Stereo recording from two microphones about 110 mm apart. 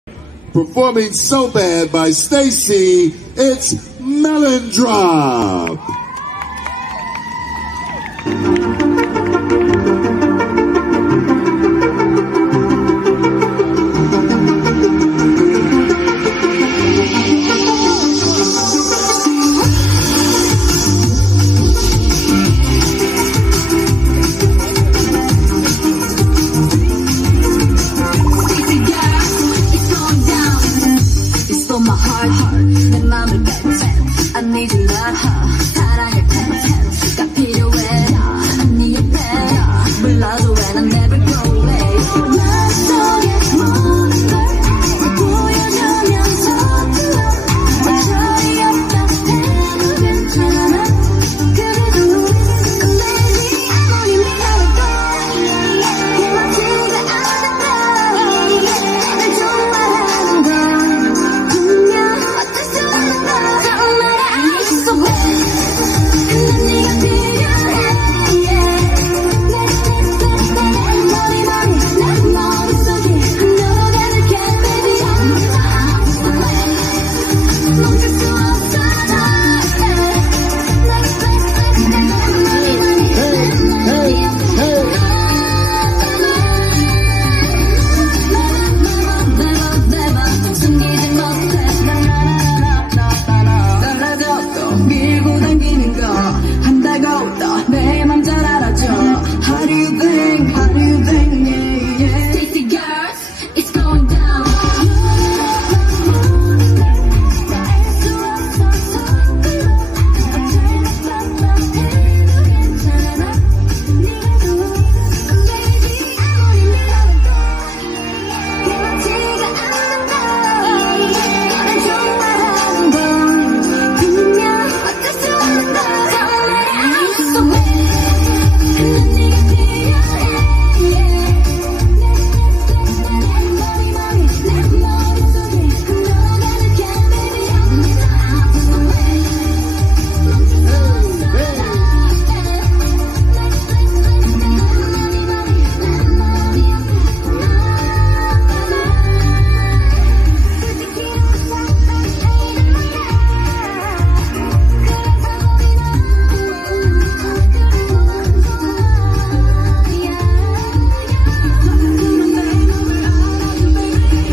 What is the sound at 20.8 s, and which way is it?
Music, 25° left (ahead or behind).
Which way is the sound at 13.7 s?
30° left (ahead or behind).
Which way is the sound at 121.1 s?
35° left (ahead or behind).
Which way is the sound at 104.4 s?
30° left (ahead or behind).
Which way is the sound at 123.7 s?
30° left (ahead or behind).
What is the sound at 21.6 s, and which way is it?
Music, 5° right (ahead or behind).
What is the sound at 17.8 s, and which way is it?
Music, 30° left (ahead or behind).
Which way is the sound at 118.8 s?
20° left (ahead or behind).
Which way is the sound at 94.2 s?
35° left (ahead or behind).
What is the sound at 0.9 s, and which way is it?
Music, 25° left (ahead or behind).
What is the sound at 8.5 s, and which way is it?
Music, 20° left (ahead or behind).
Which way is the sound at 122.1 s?
30° left (ahead or behind).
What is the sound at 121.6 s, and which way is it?
Music, 20° left (ahead or behind).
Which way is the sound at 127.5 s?
15° left (ahead or behind).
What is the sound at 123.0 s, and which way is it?
Music, 15° left (ahead or behind).